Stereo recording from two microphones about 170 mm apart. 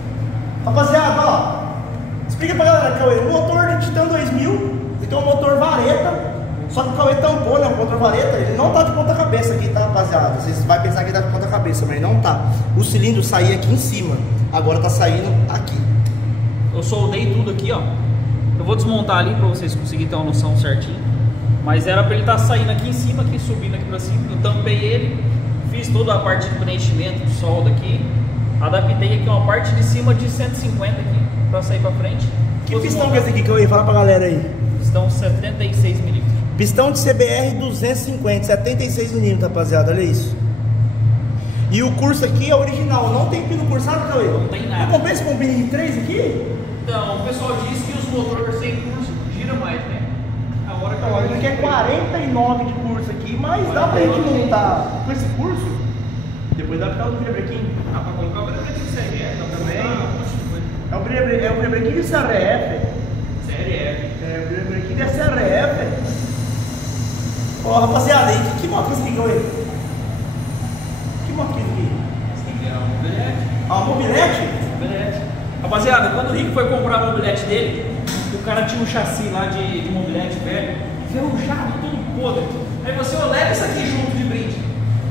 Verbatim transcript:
Rapaziada, ó, explica pra galera, Cauê, o motor de Titan dois mil, ele tem um motor vareta, só que o Cauê tampou, né, o motor vareta, ele não tá de ponta cabeça aqui, tá, rapaziada? Vocês vão pensar que ele tá de ponta cabeça, mas não tá. O cilindro saía aqui em cima, agora tá saindo aqui. Eu soldei tudo aqui, ó. Eu vou desmontar ali pra vocês conseguirem ter uma noção certinho. Mas era pra ele estar tá saindo aqui em cima, aqui subindo aqui pra cima. Eu tampei ele, fiz toda a parte de preenchimento, de solda aqui. Adaptei aqui uma parte de cima de cento e cinquenta aqui, pra sair pra frente. Que vou pistão que é esse aqui que eu ia falar pra galera aí? Pistão setenta e seis milímetros. Pistão de C B R duzentos e cinquenta, setenta e seis milímetros, rapaziada, olha isso. E o curso aqui é original, não tem pino cursado, Cauê? Não tem nada. Eu comprei esse com pino de três aqui? Então, o pessoal diz que os motores sem curso giram mais, né? A hora que então, ele quer quarenta e nove de curso aqui, mas dá pra gente montar com esse curso. Depois dá pra ficar o brilhabrequim. Ah, pra colocar o brilhabrequim de série F também. É o brilhabrequim de série F. Série F. É o brilhabrequim de série F. Ó, rapaziada, aí, que, que moto que esse aqui, Cauê? Que moto que é esse aqui? Esse aqui é uma mobilete. Ah, uma mobilete? Mobilete. Rapaziada, quando o Rico foi comprar a mobilete dele, o cara tinha um chassi lá de, de mobilete velho, enferrujado, tudo podre. Aí você, ó, leva isso aqui junto de brinde.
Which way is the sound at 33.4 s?
50° left (ahead or behind).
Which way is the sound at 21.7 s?
Centre (ahead or behind).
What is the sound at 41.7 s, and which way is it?
Speech, 40° left (ahead or behind).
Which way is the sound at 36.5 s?
45° left (ahead or behind).